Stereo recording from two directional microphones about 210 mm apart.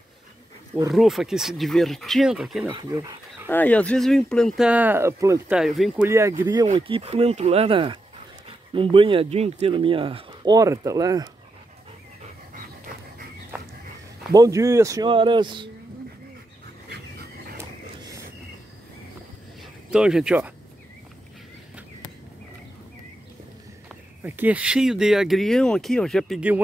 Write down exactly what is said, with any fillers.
o Rufo aqui se divertindo aqui, né? Ah, e às vezes eu venho plantar, plantar, eu venho colher agrião aqui, planto lá na, num banhadinho que tem na minha horta lá. Bom dia, senhoras! Então, gente, ó. Aqui é cheio de agrião aqui, ó. Já peguei um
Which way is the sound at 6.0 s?
15° right (ahead or behind).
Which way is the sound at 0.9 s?
Centre (ahead or behind).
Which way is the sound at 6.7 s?
25° right (ahead or behind).